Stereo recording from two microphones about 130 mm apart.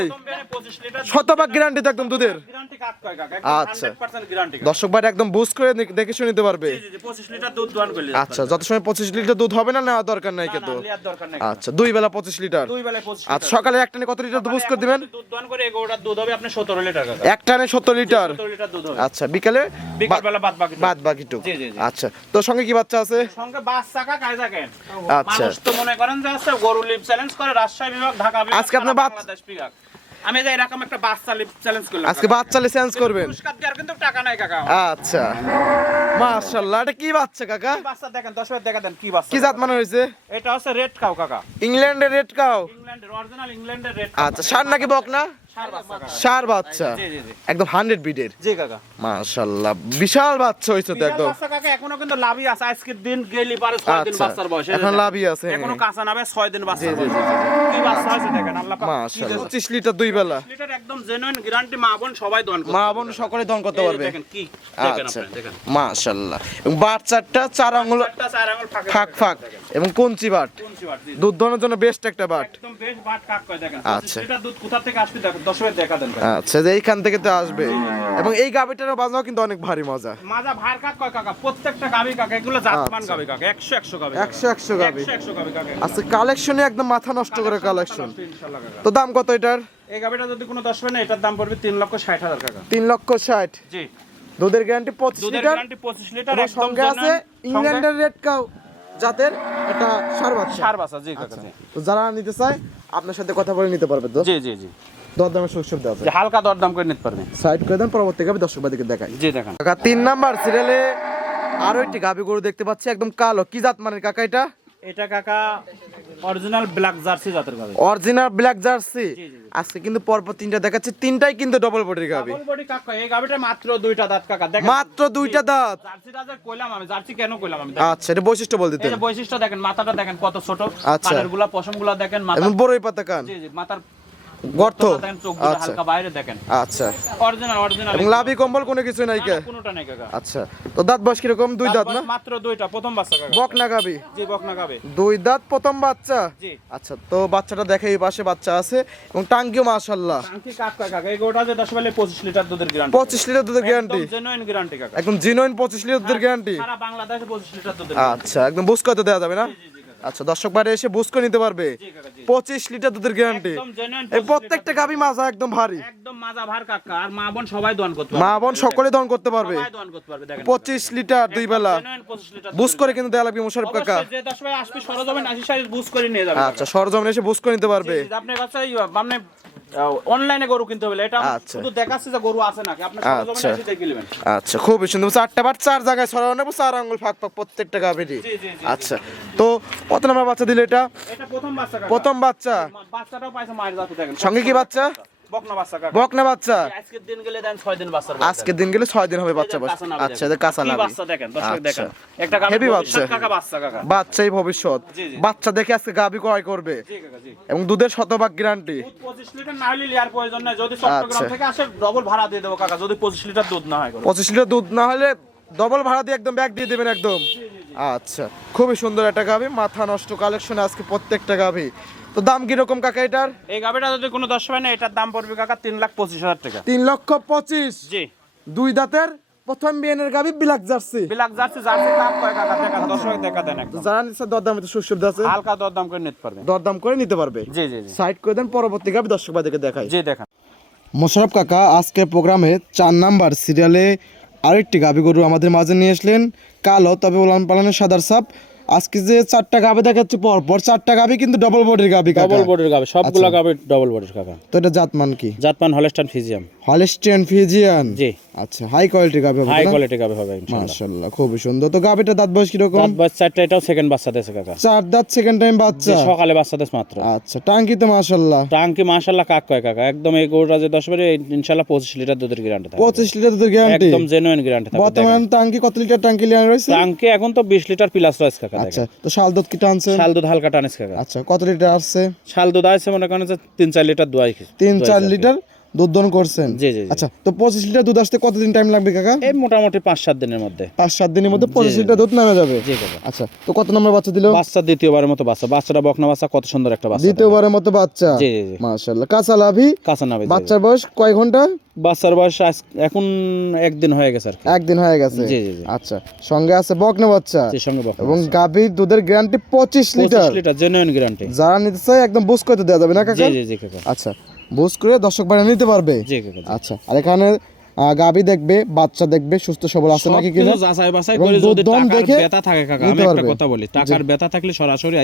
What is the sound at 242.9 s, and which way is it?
Speech, 90° left.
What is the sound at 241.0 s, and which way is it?
Speech, 60° left (ahead or behind).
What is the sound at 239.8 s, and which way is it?
A man's voice, 20° right (ahead or behind).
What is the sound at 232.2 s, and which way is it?
A man's voice, 35° right (ahead or behind).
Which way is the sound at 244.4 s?
60° left (ahead or behind).